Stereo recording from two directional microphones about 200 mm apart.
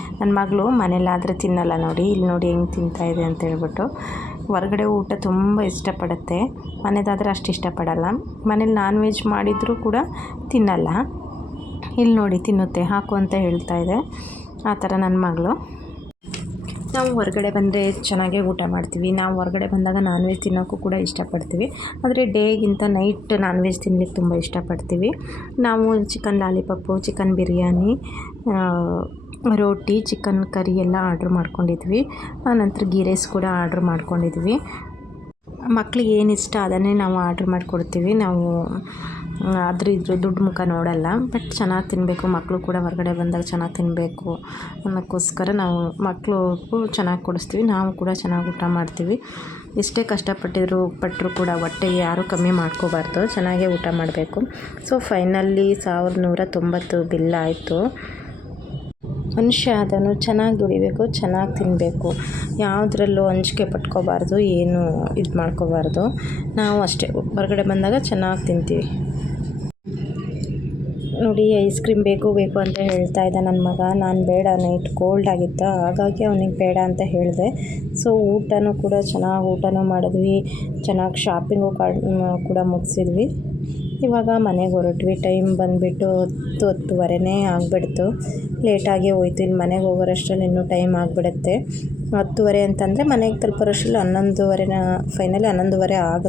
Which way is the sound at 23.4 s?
Centre (ahead or behind).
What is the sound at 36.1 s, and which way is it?
A woman's voice, 10° left (ahead or behind).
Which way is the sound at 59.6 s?
Centre (ahead or behind).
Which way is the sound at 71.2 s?
Centre (ahead or behind).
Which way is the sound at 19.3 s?
25° left (ahead or behind).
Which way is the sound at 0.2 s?
5° left (ahead or behind).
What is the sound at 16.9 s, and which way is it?
A woman's voice, 10° left (ahead or behind).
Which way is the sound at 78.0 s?
5° left (ahead or behind).